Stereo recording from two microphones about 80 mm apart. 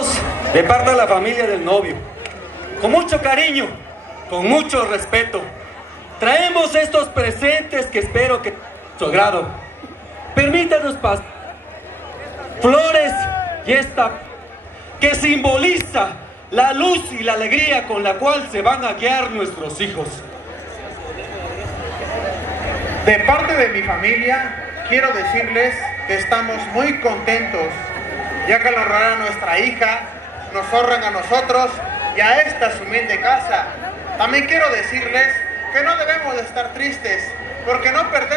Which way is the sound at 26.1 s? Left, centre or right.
Centre.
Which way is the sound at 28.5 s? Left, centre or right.
Centre.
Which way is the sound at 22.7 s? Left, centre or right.
Left.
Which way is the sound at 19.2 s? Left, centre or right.
Centre.